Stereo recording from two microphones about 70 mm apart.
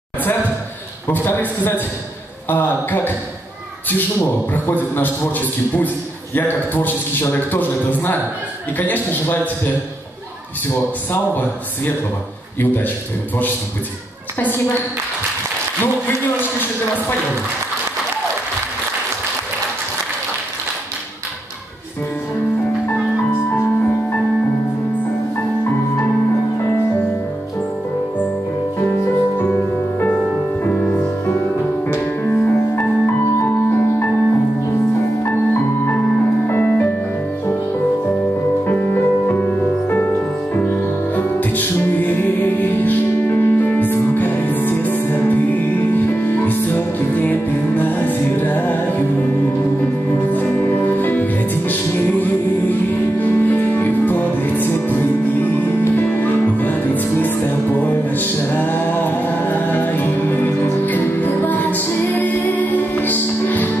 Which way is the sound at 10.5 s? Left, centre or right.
Left.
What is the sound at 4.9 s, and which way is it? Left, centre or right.
A man's voice, left.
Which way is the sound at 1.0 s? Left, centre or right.
Left.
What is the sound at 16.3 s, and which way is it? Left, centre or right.
A man's voice, left.